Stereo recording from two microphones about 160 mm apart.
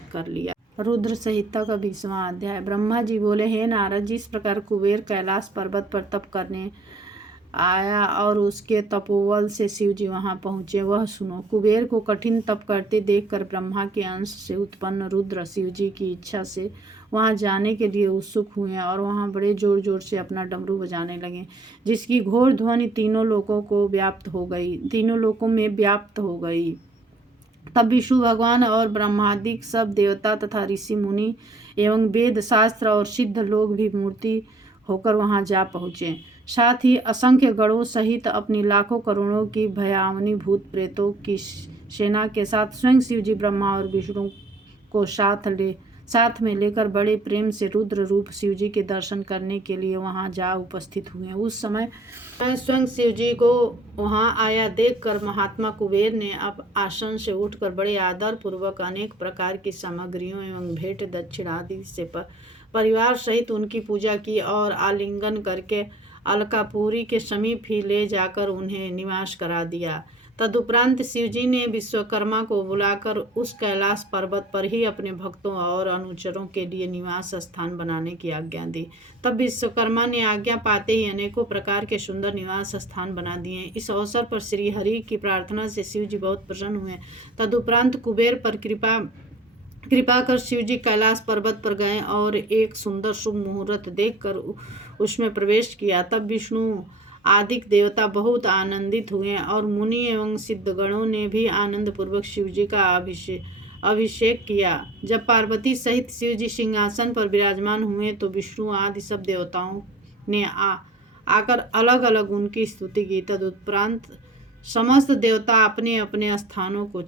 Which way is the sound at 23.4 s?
20° right (ahead or behind).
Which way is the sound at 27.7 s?
25° right (ahead or behind).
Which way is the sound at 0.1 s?
30° right (ahead or behind).